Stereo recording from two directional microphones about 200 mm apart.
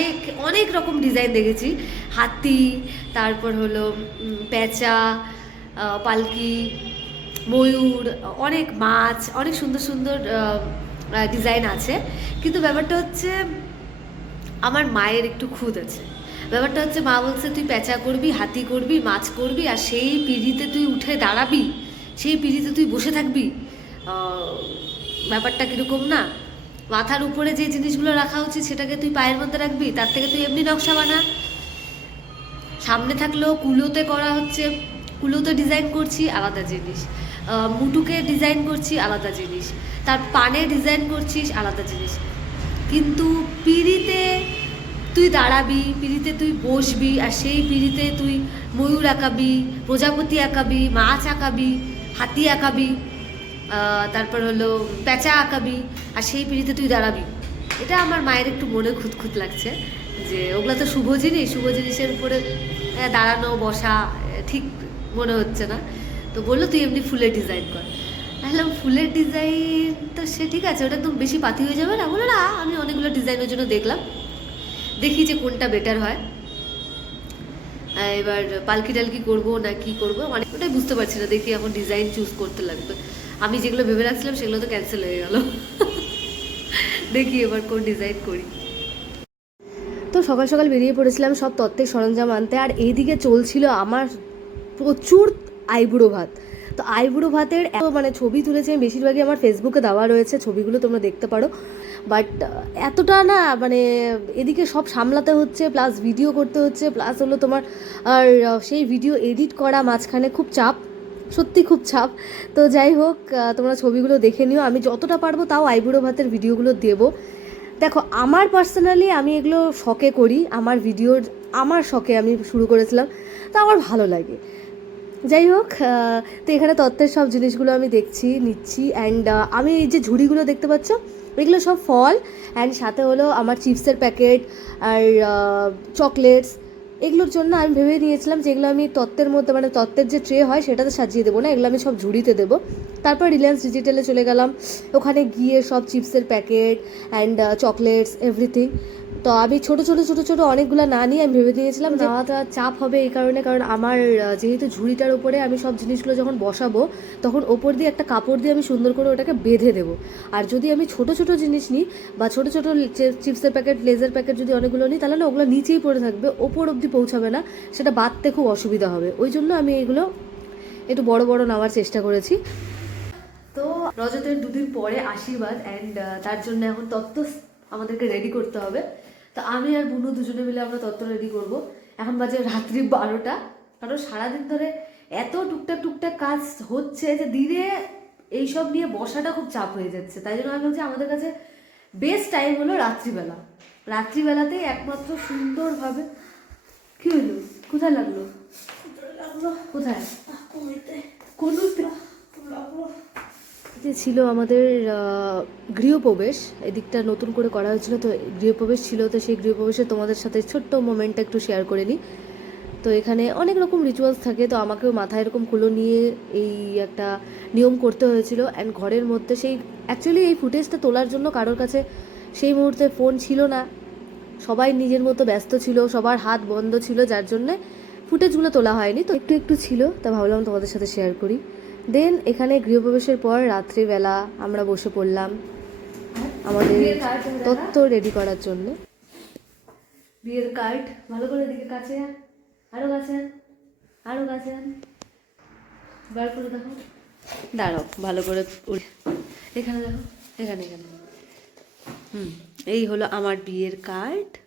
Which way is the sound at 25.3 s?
Centre (ahead or behind).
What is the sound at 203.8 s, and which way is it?
Speech, 10° right (ahead or behind).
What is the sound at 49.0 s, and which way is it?
Speech, 5° left (ahead or behind).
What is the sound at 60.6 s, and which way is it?
Speech, 5° left (ahead or behind).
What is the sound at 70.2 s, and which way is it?
A woman's voice, 5° left (ahead or behind).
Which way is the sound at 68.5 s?
5° left (ahead or behind).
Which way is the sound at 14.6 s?
Centre (ahead or behind).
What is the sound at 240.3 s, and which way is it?
Speech, 10° right (ahead or behind).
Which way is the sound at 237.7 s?
10° right (ahead or behind).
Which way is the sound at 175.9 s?
5° left (ahead or behind).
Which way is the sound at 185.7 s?
5° left (ahead or behind).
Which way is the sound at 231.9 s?
10° right (ahead or behind).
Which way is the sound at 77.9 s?
Centre (ahead or behind).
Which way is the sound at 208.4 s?
15° right (ahead or behind).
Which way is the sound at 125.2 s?
15° right (ahead or behind).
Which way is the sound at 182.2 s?
5° left (ahead or behind).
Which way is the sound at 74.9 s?
5° left (ahead or behind).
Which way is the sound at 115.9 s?
10° right (ahead or behind).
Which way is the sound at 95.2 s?
10° right (ahead or behind).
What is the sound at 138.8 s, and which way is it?
A woman's voice, 15° right (ahead or behind).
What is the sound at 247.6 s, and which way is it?
Speech, centre (ahead or behind).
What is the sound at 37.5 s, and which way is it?
A woman's voice, 5° left (ahead or behind).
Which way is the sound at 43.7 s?
5° left (ahead or behind).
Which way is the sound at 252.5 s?
Centre (ahead or behind).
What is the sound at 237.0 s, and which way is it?
A woman's voice, 10° left (ahead or behind).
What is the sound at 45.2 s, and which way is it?
A woman's voice, 5° left (ahead or behind).